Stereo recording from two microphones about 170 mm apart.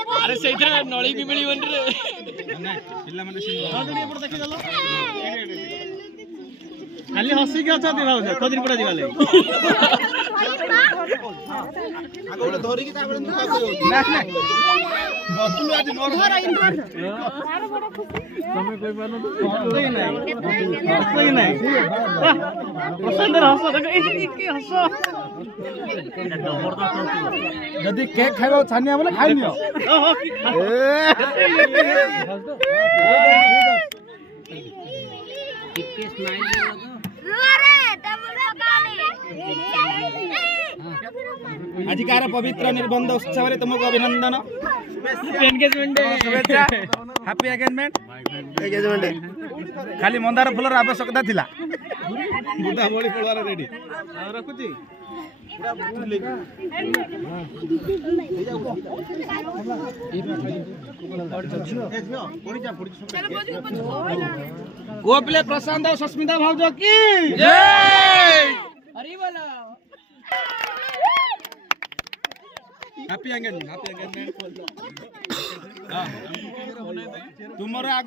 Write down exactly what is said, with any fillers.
अरे सेइथरे नळी भी मिली बन रे ना पिल्ला माने सिन ऑलरेडी एपड़ देखि दलो खाली हसी के अछती भाउ खजरी पड़ा दिवाले आगो धरि के तापर ना बसलु आज नोर धर इंदर तार बड़ खुशी समय कोई पानो कोई नहीं कोई नहीं पसंदर हस के हस जदी केक खाइबो छानिया बोले खाइ नियो कितने स्माइल रे तबला काली आज कार पवित्र निर्बंध उत्सव रे तुमको अभिनंदन एंगेजमेंट शुभेच्छा हैप्पी एंगेजमेंट एंगेजमेंट खाली मंदार फुलर आवश्यकता थिला बुदा मोली फुलर रेडी रखु छी गोपले प्रशांत और सस्मिता भाउज की जय हरि बोलो हैप्पी एंगेजमेंट हैप्पी एंगेजमेंट तुमरा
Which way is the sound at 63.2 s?
30° right (ahead or behind).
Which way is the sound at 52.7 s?
70° left (ahead or behind).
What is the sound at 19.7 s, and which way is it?
Speech, 20° right (ahead or behind).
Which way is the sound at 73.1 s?
90° left.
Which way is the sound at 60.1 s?
50° left (ahead or behind).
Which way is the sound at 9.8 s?
30° left (ahead or behind).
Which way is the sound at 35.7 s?
70° left (ahead or behind).